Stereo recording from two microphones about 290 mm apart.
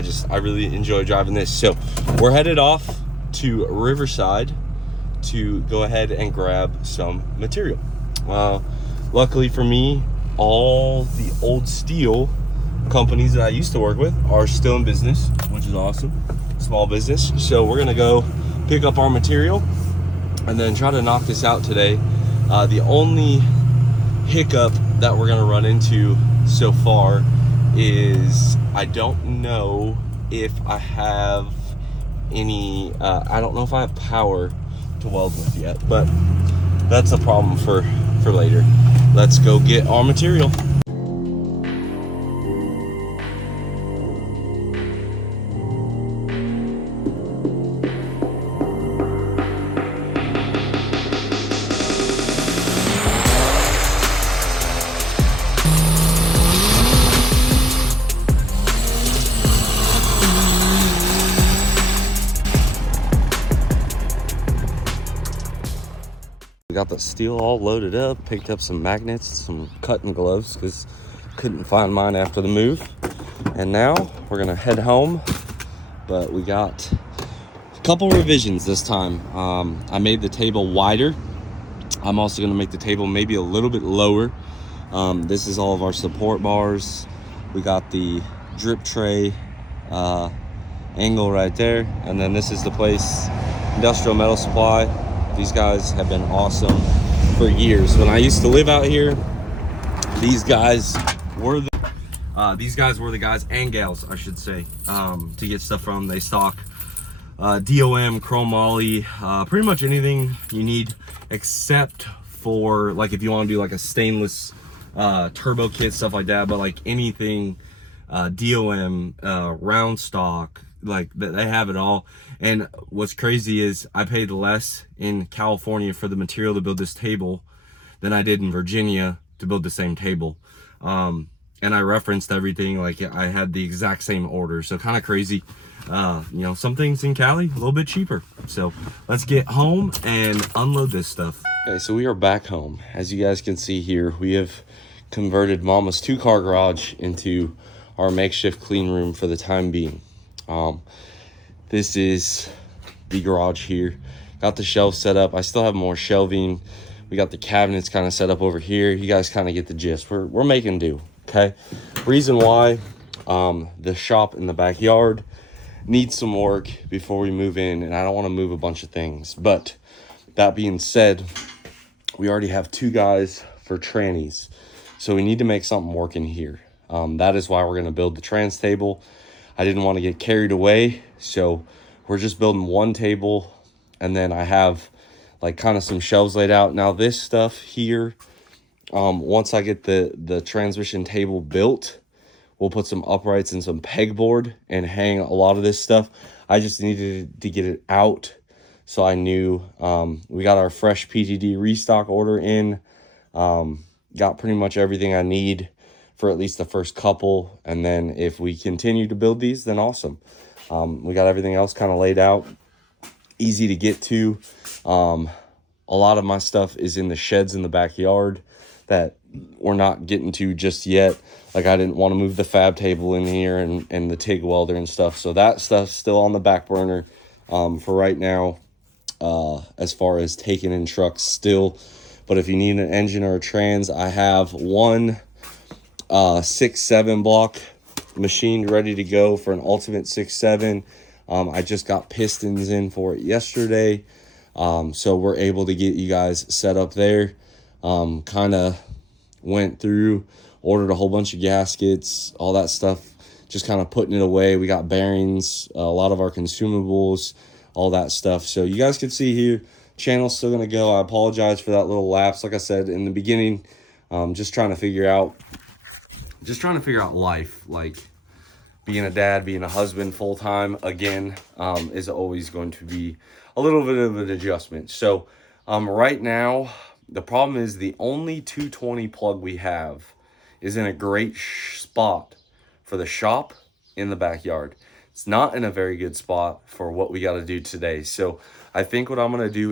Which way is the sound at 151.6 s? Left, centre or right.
Centre.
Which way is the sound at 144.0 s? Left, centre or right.
Left.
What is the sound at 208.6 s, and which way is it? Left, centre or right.
Speech, left.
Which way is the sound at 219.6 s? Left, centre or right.
Left.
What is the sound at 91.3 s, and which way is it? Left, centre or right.
Speech, centre.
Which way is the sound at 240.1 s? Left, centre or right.
Centre.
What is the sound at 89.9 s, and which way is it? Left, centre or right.
Speech, centre.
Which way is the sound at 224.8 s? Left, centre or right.
Centre.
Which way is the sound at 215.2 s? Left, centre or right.
Left.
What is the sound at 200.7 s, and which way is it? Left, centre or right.
Speech, left.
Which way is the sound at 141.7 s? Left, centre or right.
Centre.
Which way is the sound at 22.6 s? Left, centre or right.
Centre.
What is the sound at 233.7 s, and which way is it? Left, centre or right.
Speech, centre.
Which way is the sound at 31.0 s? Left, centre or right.
Left.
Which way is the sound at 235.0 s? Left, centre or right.
Centre.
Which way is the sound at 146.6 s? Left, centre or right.
Left.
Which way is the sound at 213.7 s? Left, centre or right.
Centre.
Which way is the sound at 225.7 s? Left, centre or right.
Left.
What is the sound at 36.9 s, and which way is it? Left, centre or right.
Speech, centre.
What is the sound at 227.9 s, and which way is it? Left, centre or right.
Speech, centre.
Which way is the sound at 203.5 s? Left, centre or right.
Left.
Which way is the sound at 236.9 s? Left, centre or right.
Centre.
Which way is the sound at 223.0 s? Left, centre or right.
Left.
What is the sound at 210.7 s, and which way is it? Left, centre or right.
Speech, left.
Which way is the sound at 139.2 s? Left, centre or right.
Right.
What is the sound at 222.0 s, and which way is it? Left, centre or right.
Speech, left.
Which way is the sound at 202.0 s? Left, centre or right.
Left.